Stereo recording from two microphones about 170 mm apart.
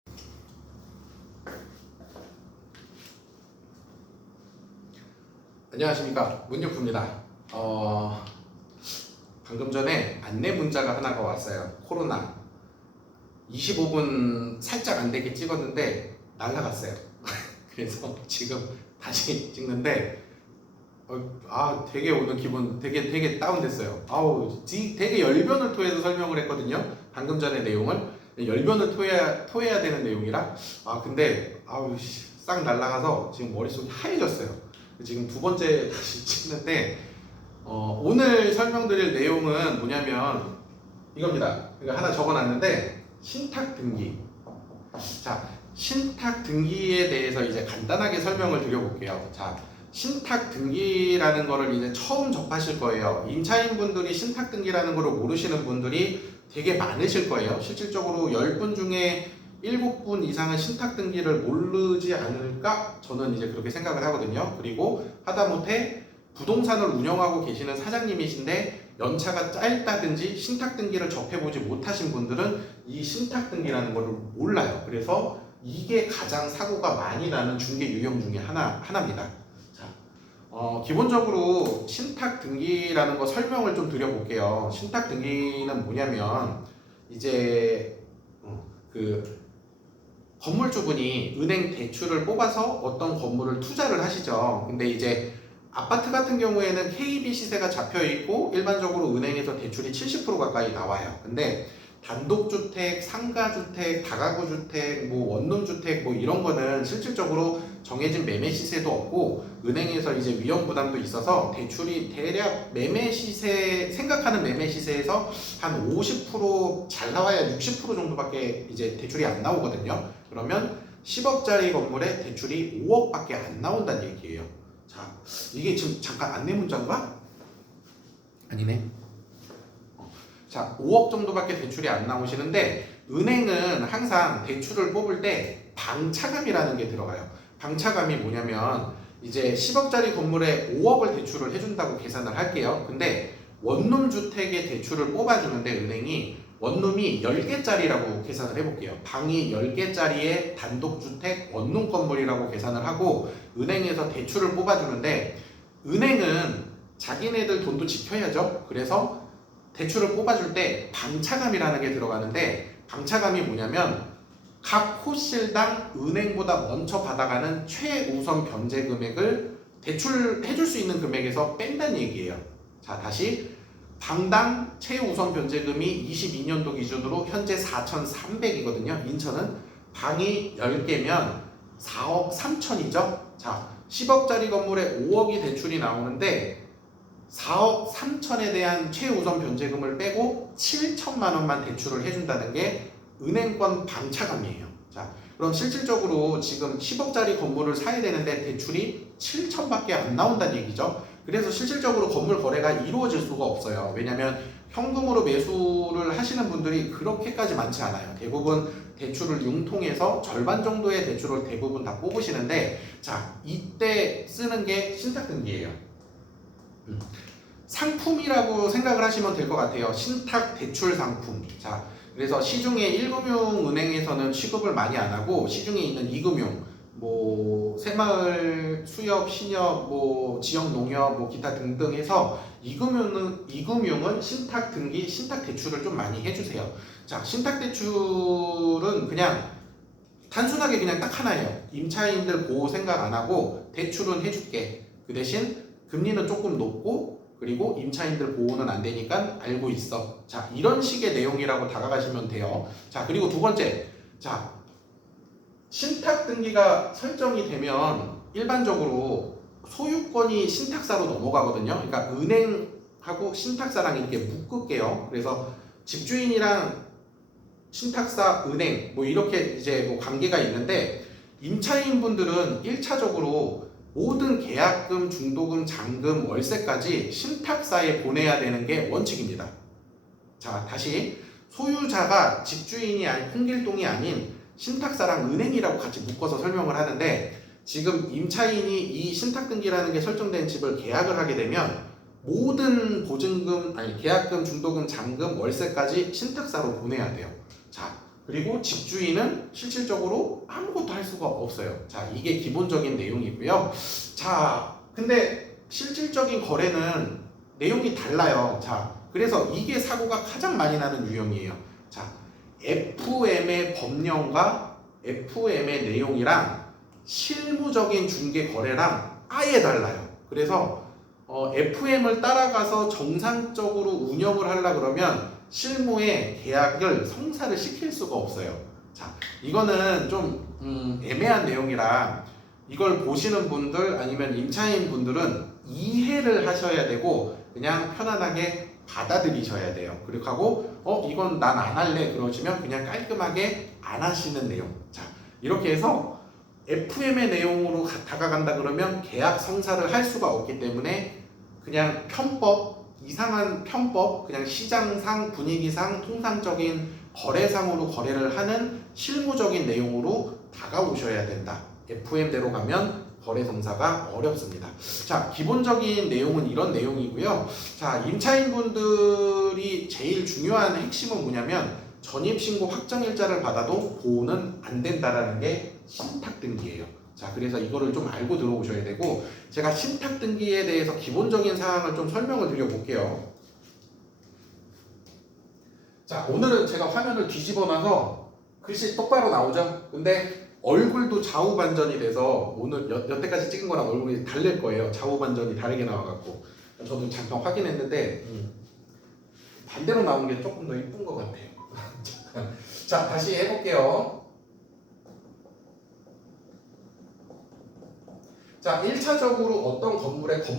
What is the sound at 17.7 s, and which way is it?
A man's voice, centre (ahead or behind).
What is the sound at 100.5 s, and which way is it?
A man's voice, centre (ahead or behind).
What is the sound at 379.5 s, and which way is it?
A man's voice, centre (ahead or behind).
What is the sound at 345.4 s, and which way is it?
Speech, centre (ahead or behind).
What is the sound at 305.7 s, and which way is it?
Speech, centre (ahead or behind).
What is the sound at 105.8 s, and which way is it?
A man's voice, centre (ahead or behind).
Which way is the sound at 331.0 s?
Centre (ahead or behind).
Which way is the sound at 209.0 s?
Centre (ahead or behind).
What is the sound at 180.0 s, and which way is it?
A woman's voice, centre (ahead or behind).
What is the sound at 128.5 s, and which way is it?
Speech, 65° right (ahead or behind).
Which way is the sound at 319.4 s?
Centre (ahead or behind).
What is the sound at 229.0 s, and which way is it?
A man's voice, centre (ahead or behind).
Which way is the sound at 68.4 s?
Centre (ahead or behind).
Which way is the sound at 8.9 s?
Centre (ahead or behind).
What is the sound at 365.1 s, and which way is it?
A man's voice, centre (ahead or behind).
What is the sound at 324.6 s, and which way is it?
Speech, centre (ahead or behind).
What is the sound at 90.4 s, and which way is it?
Speech, centre (ahead or behind).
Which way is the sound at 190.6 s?
Centre (ahead or behind).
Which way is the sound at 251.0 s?
Centre (ahead or behind).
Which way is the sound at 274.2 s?
Centre (ahead or behind).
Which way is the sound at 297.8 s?
5° left (ahead or behind).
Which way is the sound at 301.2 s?
Centre (ahead or behind).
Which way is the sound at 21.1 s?
Centre (ahead or behind).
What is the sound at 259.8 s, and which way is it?
A woman's voice, 10° left (ahead or behind).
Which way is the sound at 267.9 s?
Centre (ahead or behind).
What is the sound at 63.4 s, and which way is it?
A man's voice, centre (ahead or behind).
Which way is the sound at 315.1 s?
Centre (ahead or behind).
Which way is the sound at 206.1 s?
Centre (ahead or behind).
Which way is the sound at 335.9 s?
Centre (ahead or behind).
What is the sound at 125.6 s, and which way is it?
A man's voice, centre (ahead or behind).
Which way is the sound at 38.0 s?
Centre (ahead or behind).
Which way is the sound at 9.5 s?
Centre (ahead or behind).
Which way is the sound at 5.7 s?
Centre (ahead or behind).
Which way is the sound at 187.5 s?
Centre (ahead or behind).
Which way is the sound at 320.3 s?
Centre (ahead or behind).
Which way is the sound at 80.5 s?
Centre (ahead or behind).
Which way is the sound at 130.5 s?
Centre (ahead or behind).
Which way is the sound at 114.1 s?
Centre (ahead or behind).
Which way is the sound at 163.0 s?
Centre (ahead or behind).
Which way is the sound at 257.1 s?
Centre (ahead or behind).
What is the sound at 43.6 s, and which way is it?
A woman's voice, 10° right (ahead or behind).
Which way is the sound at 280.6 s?
Centre (ahead or behind).